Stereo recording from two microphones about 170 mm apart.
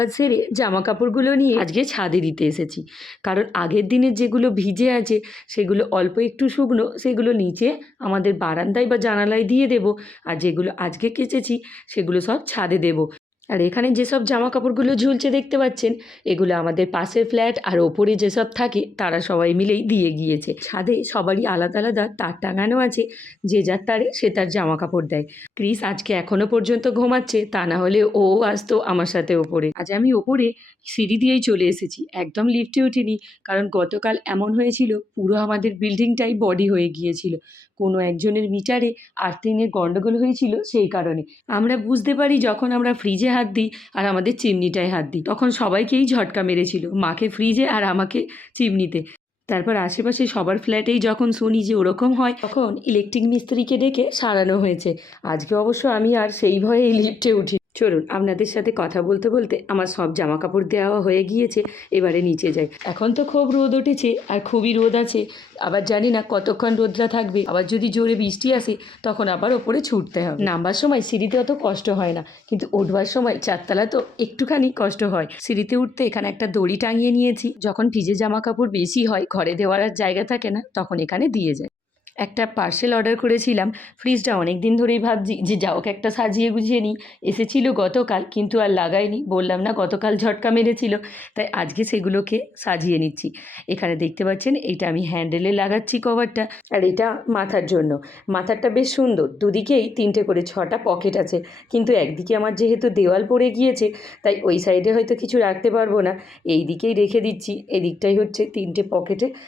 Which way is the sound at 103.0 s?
Centre (ahead or behind).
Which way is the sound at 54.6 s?
40° left (ahead or behind).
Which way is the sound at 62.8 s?
35° left (ahead or behind).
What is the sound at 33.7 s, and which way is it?
Speech, 5° right (ahead or behind).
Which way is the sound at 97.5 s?
10° left (ahead or behind).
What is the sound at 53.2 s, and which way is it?
A woman's voice, 25° left (ahead or behind).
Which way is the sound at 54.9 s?
20° left (ahead or behind).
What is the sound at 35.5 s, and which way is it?
Speech, 5° left (ahead or behind).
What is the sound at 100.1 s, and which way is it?
Speech, 20° right (ahead or behind).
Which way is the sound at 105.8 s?
10° right (ahead or behind).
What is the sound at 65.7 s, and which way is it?
Speech, 25° left (ahead or behind).